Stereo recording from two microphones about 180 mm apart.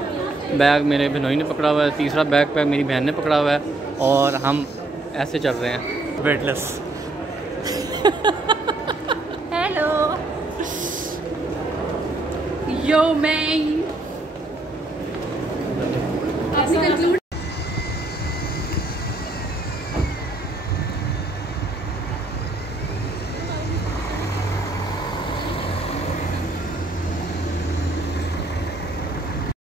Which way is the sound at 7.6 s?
20° right (ahead or behind).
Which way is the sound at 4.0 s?
15° right (ahead or behind).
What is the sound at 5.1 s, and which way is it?
Speech, centre (ahead or behind).